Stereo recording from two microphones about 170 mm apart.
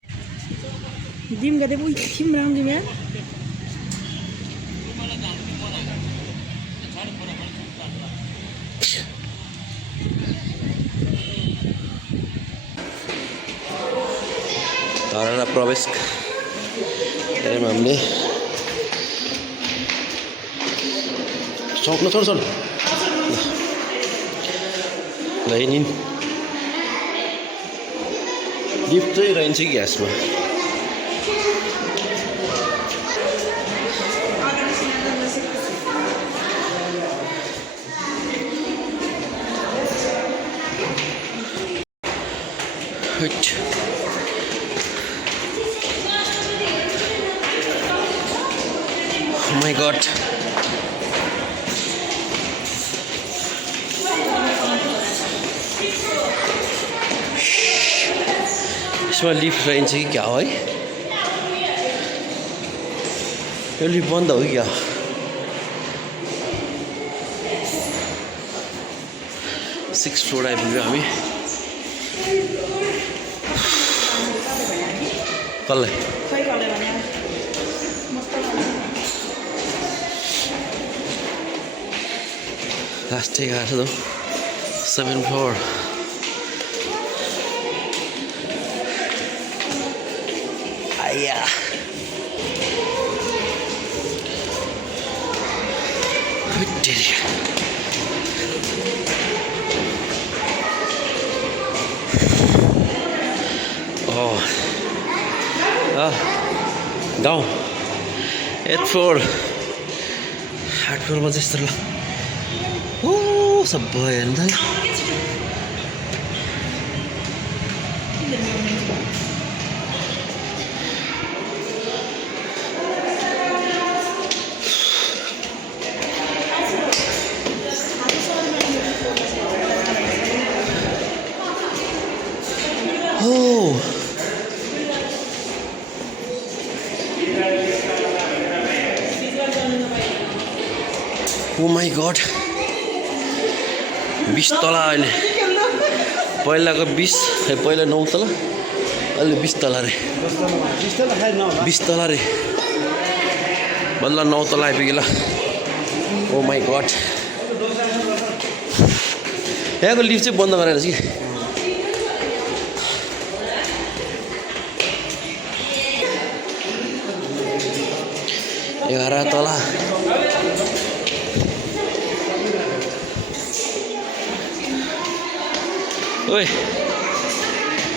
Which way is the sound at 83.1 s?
15° left (ahead or behind).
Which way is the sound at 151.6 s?
20° left (ahead or behind).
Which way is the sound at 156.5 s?
15° left (ahead or behind).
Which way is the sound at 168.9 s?
35° left (ahead or behind).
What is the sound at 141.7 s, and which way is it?
Speech, 20° left (ahead or behind).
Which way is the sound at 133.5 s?
10° left (ahead or behind).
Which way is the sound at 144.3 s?
Centre (ahead or behind).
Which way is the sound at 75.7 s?
25° left (ahead or behind).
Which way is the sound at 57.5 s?
Centre (ahead or behind).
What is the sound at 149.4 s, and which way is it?
A man's voice, centre (ahead or behind).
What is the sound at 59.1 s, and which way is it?
Speech, 5° left (ahead or behind).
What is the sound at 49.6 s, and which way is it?
Speech, centre (ahead or behind).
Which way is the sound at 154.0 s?
15° left (ahead or behind).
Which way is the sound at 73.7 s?
5° left (ahead or behind).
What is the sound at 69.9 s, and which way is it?
Speech, centre (ahead or behind).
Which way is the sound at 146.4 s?
5° right (ahead or behind).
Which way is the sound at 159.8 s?
Centre (ahead or behind).